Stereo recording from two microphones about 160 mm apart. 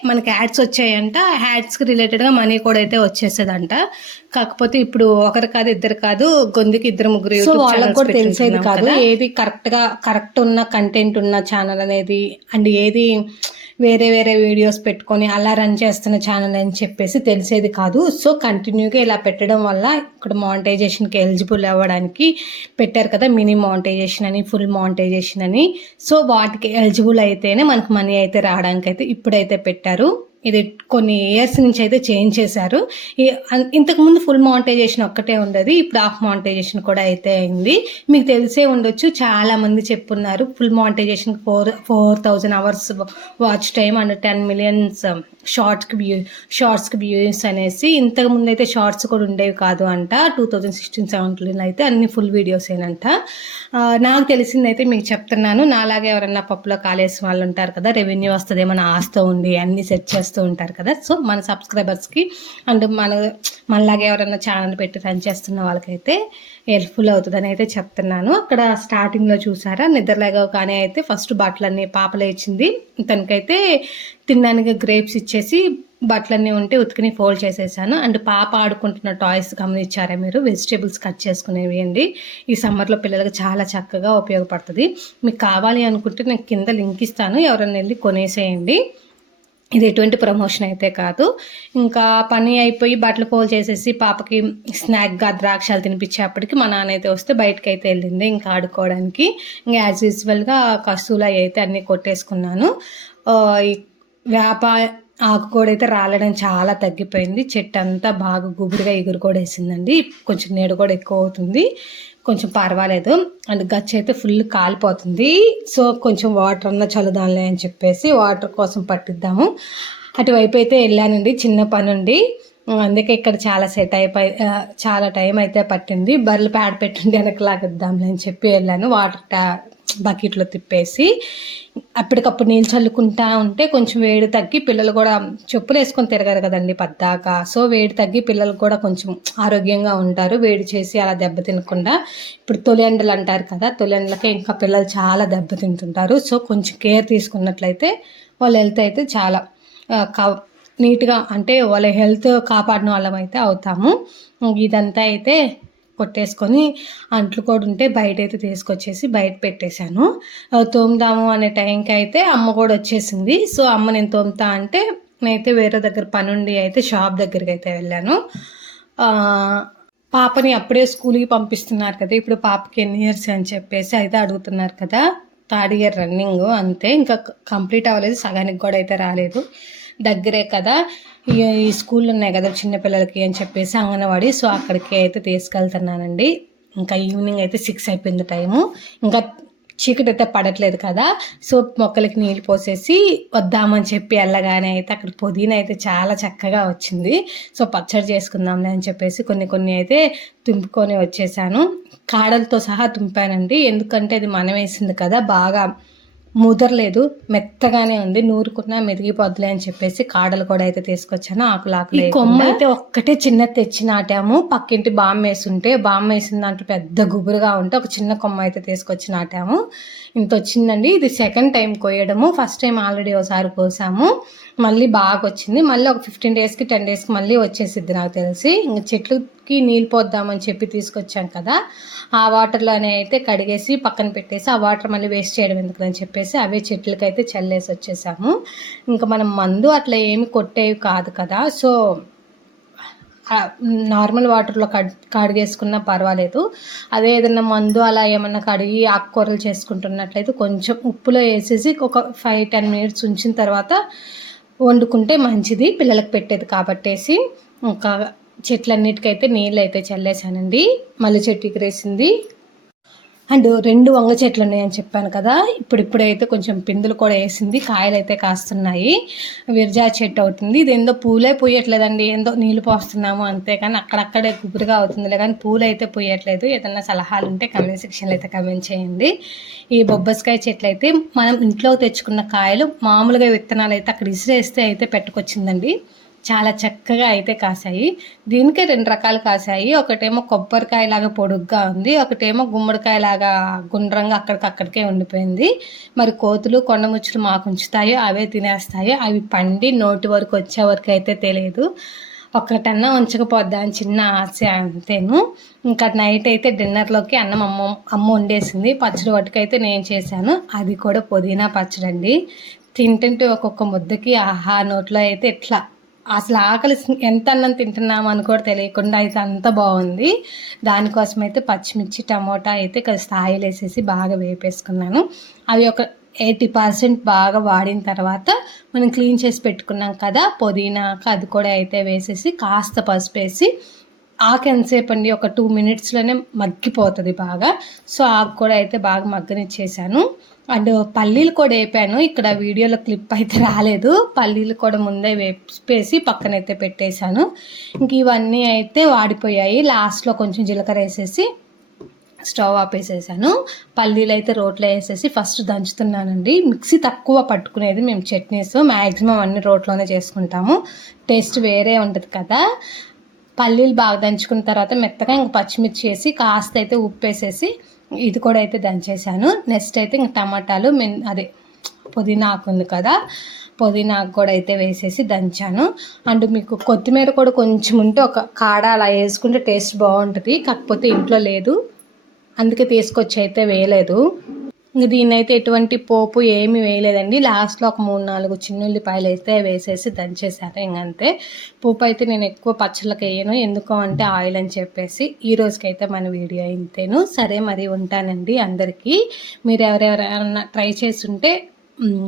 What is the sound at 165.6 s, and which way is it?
A woman's voice, 40° right (ahead or behind).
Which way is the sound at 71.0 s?
45° right (ahead or behind).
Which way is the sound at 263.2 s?
35° right (ahead or behind).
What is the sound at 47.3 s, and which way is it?
A woman's voice, 45° right (ahead or behind).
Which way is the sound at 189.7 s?
35° right (ahead or behind).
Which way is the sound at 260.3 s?
35° right (ahead or behind).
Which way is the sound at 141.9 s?
35° right (ahead or behind).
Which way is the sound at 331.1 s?
30° right (ahead or behind).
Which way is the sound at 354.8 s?
30° right (ahead or behind).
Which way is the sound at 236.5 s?
30° right (ahead or behind).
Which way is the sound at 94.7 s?
45° right (ahead or behind).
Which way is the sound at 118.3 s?
30° right (ahead or behind).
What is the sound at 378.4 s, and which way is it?
Speech, 20° right (ahead or behind).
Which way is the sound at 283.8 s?
40° right (ahead or behind).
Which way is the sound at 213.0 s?
40° right (ahead or behind).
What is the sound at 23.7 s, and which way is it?
Speech, 45° right (ahead or behind).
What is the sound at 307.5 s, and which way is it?
A woman's voice, 30° right (ahead or behind).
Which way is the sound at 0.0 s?
45° right (ahead or behind).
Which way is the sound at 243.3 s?
30° right (ahead or behind).